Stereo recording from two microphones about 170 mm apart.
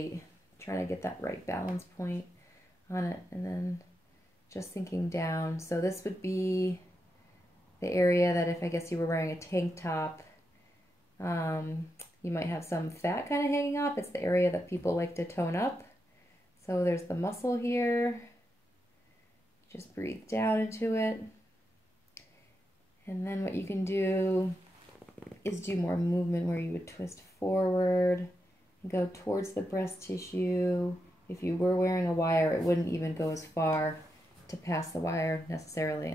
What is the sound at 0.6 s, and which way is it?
A woman's voice, 15° left (ahead or behind).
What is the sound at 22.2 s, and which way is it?
Finger snapping, 15° left (ahead or behind).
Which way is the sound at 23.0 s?
15° left (ahead or behind).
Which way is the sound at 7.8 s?
15° left (ahead or behind).